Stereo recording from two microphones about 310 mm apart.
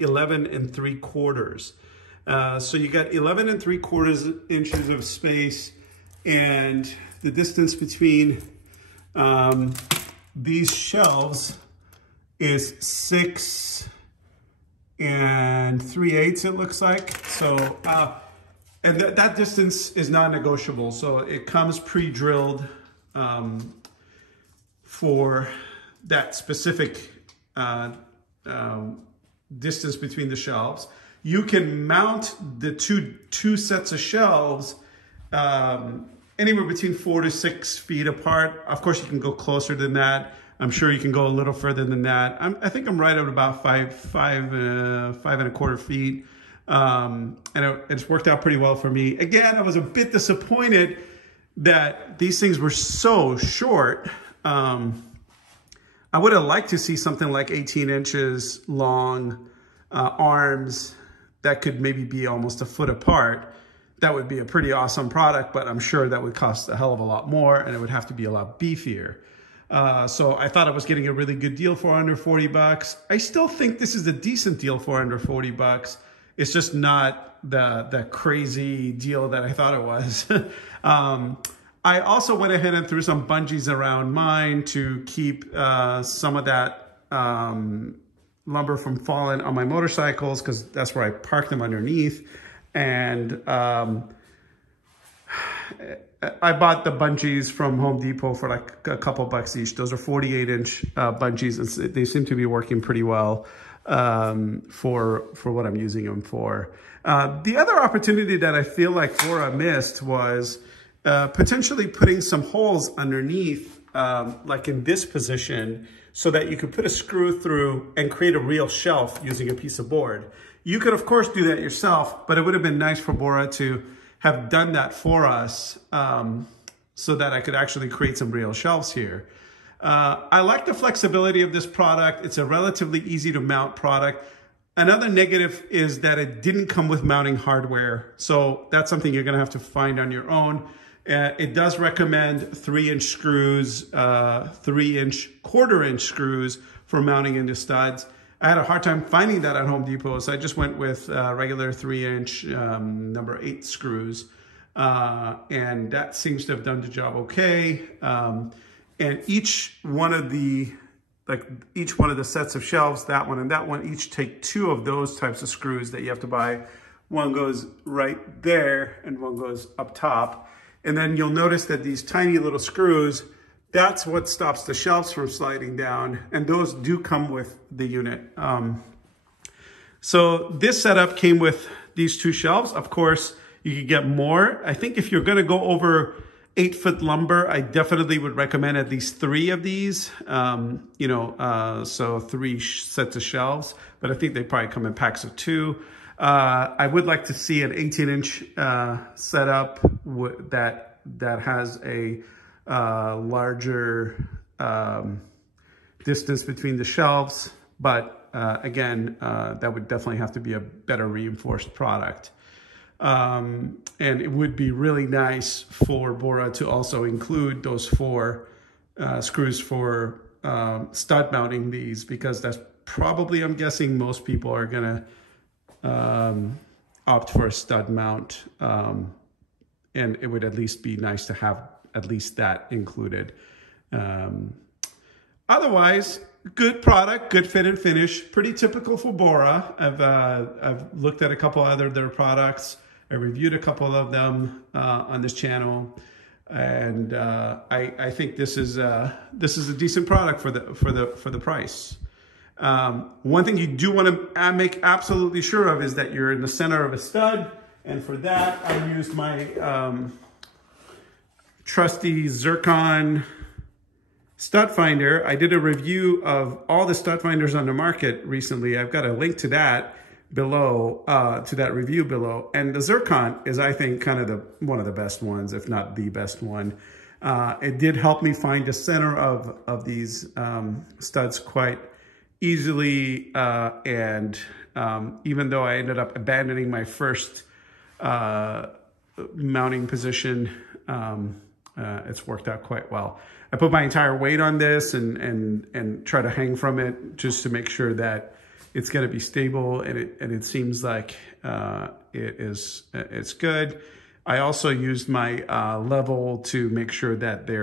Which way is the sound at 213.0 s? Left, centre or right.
Centre.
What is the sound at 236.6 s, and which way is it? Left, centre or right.
A man's voice, centre.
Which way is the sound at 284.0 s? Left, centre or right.
Centre.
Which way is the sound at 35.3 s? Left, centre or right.
Centre.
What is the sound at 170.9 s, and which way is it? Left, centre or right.
A man's voice, centre.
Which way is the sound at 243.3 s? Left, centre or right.
Right.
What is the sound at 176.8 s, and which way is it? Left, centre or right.
A man's voice, centre.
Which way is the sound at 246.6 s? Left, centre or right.
Centre.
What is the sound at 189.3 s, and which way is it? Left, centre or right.
A man's voice, centre.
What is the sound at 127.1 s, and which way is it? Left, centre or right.
A man's voice, centre.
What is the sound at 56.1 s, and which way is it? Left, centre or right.
A man's voice, centre.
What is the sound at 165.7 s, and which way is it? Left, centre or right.
A man's voice, centre.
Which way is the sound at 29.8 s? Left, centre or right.
Centre.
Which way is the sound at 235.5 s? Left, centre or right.
Centre.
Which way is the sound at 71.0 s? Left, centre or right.
Centre.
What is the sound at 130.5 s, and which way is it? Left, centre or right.
A man's voice, centre.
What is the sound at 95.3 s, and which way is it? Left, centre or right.
Speech, centre.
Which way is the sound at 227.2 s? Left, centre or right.
Right.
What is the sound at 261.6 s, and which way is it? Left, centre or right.
Speech, centre.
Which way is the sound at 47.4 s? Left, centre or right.
Centre.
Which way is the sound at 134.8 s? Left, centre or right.
Centre.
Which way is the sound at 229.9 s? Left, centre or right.
Centre.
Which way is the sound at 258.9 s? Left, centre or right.
Centre.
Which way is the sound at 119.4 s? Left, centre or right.
Centre.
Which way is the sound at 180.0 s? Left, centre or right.
Centre.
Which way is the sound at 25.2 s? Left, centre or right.
Centre.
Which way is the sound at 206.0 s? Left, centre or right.
Centre.